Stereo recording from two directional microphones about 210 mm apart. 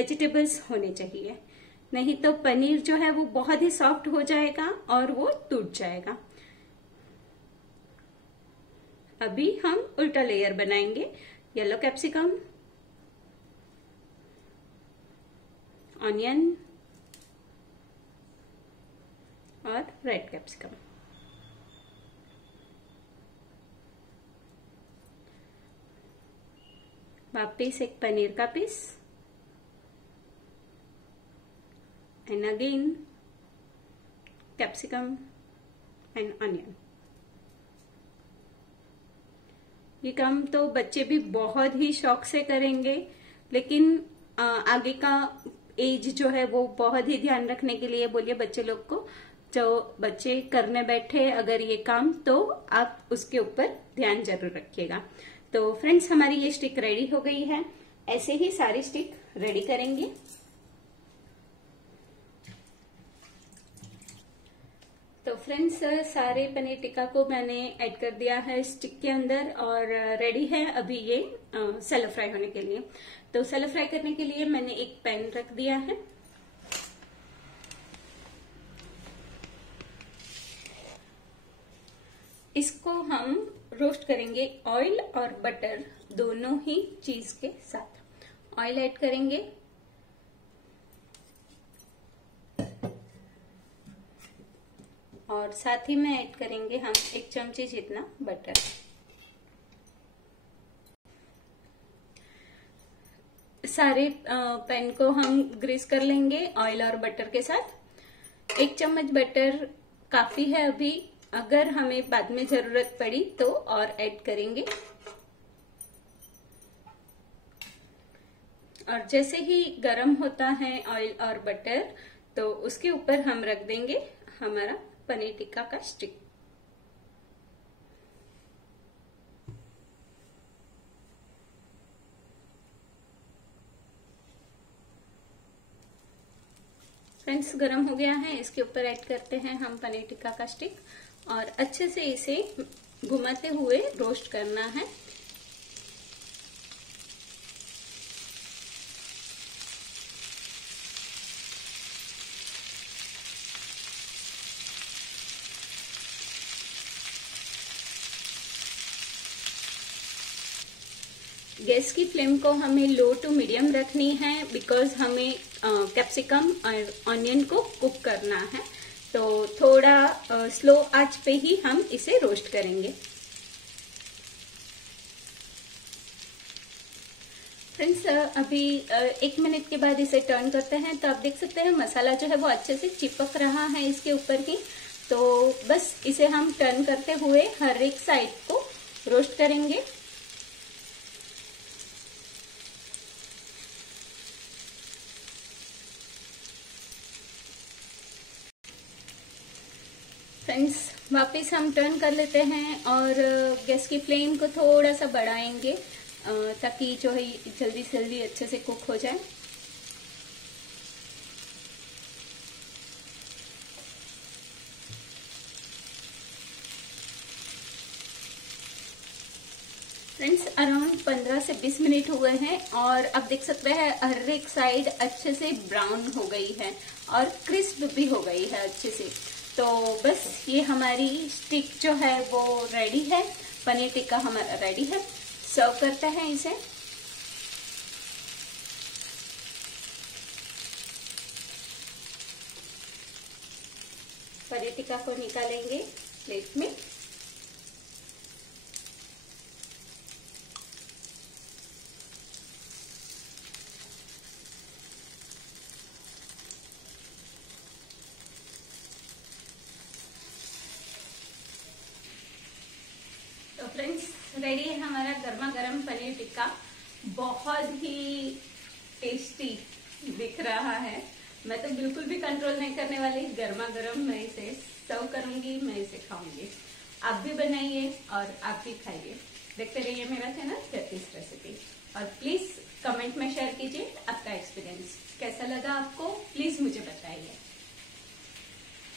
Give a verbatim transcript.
Vegetables होने चाहिए, नहीं तो पनीर जो है वो बहुत ही सॉफ्ट हो जाएगा और वो टूट जाएगा। अभी हम उल्टा लेयर बनाएंगे। येलो कैप्सिकम, ऑनियन और रेड कैप्सिकम। वापिस एक पनीर का piece and again capsicum and onion. ये काम तो बच्चे भी बहुत ही शौक से करेंगे, लेकिन आगे का एज जो है वो बहुत ही ध्यान रखने के लिए बोलिए बच्चे लोग को। जो बच्चे करने बैठे अगर ये काम, तो आप उसके ऊपर ध्यान जरूर रखिएगा। तो फ्रेंड्स, हमारी ये स्टिक रेडी हो गई है। ऐसे ही सारी स्टिक रेडी करेंगे। तो फ्रेंड्स, सारे पनीर टिक्का को मैंने ऐड कर दिया है स्टिक के अंदर और रेडी है अभी ये सेलो फ्राई होने के लिए। तो सेलो फ्राई करने के लिए मैंने एक पैन रख दिया है। इसको हम रोस्ट करेंगे ऑयल और बटर दोनों ही चीज के साथ। ऑयल ऐड करेंगे, और साथ ही में ऐड करेंगे हम एक चमची जितना बटर। सारे पैन को हम ग्रीस कर लेंगे ऑयल और बटर के साथ। एक चम्मच बटर काफी है अभी, अगर हमें बाद में जरूरत पड़ी तो और ऐड करेंगे। और जैसे ही गरम होता है ऑयल और बटर, तो उसके ऊपर हम रख देंगे हमारा पनीर टिक्का का स्टिक। फ्रेंड्स, गरम हो गया है। इसके ऊपर ऐड करते हैं हम पनीर टिक्का का स्टिक और अच्छे से इसे घुमाते हुए रोस्ट करना है। गैस की फ्लेम को हमें लो टू मीडियम रखनी है, बिकॉज हमें कैप्सिकम और ऑनियन को कुक करना है। तो थोड़ा स्लो आंच पे ही हम इसे रोस्ट करेंगे। फ्रेंड्स, अभी एक मिनट के बाद इसे टर्न करते हैं, तो आप देख सकते हैं मसाला जो है वो अच्छे से चिपक रहा है इसके ऊपर ही। तो बस इसे हम टर्न करते हुए हर एक साइड को रोस्ट करेंगे। फ्रेंड्स, वापस हम टर्न कर लेते हैं और गैस की फ्लेम को थोड़ा सा बढ़ाएंगे ताकि जो है जल्दी से जल्दी अच्छे से कुक हो जाए। फ्रेंड्स, अराउंड पंद्रह से बीस मिनट हुए हैं और अब देख सकते हैं हर एक साइड अच्छे से ब्राउन हो गई है और क्रिस्प भी हो गई है अच्छे से। तो बस ये हमारी स्टिक जो है वो रेडी है, पनीर टिक्का हमारा रेडी है। सर्व करते हैं इसे। पनीर टिक्का को निकालेंगे प्लेट में। तो फ्रेंड्स, रेडी है हमारा गर्मा गर्म पनीर टिक्का। बहुत ही टेस्टी दिख रहा है। मैं तो बिल्कुल भी कंट्रोल नहीं करने वाली, गर्मा गर्म मैं इसे सर्व करूंगी, मैं इसे खाऊंगी। आप भी बनाइए और आप भी खाइए। देखते रहिए मेरा चैनल जतिस रेसिपी और प्लीज कमेंट में शेयर कीजिए आपका एक्सपीरियंस कैसा लगा आपको, प्लीज मुझे बताइए।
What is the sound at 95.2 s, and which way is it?
Speech, 55° left (ahead or behind).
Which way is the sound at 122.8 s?
55° left (ahead or behind).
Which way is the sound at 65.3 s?
50° left (ahead or behind).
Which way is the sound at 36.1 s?
50° left (ahead or behind).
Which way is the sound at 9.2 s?
50° left (ahead or behind).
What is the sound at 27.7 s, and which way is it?
A woman's voice, 50° left (ahead or behind).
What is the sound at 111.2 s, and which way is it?
A woman's voice, 55° left (ahead or behind).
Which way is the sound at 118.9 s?
50° left (ahead or behind).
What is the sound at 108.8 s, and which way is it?
A woman's voice, 55° left (ahead or behind).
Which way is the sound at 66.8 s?
50° left (ahead or behind).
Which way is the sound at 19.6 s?
50° left (ahead or behind).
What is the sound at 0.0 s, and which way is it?
A woman's voice, 50° left (ahead or behind).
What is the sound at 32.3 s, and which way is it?
A woman's voice, 55° left (ahead or behind).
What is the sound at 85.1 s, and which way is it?
A woman's voice, 55° left (ahead or behind).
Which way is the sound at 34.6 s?
50° left (ahead or behind).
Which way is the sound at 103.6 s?
55° left (ahead or behind).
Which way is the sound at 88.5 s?
55° left (ahead or behind).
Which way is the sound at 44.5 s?
55° left (ahead or behind).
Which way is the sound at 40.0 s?
50° left (ahead or behind).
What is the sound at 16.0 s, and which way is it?
A woman's voice, 50° left (ahead or behind).